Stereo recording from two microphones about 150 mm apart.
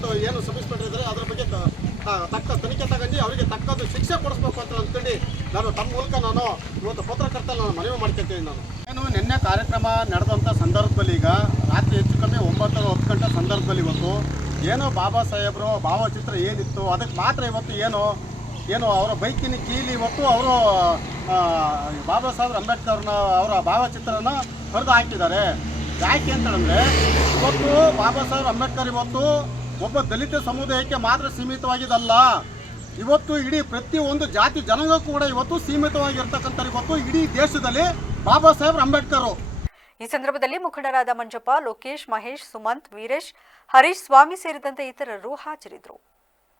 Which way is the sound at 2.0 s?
20° right (ahead or behind).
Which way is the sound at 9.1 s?
5° right (ahead or behind).